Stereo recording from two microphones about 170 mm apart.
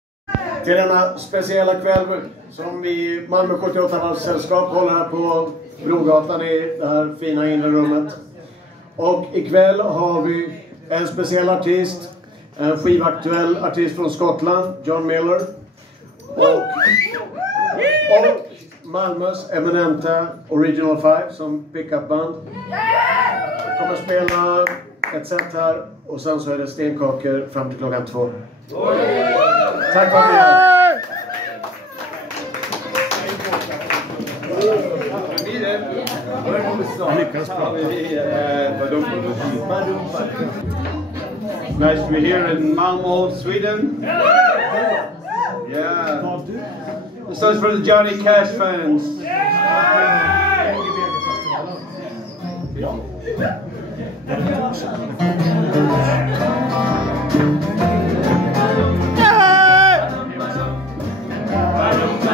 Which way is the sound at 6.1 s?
35° right (ahead or behind).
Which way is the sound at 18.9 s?
35° right (ahead or behind).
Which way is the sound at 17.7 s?
90° right.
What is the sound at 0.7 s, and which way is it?
A man's voice, 40° right (ahead or behind).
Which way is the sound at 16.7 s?
20° left (ahead or behind).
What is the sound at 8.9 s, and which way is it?
A man's voice, 35° right (ahead or behind).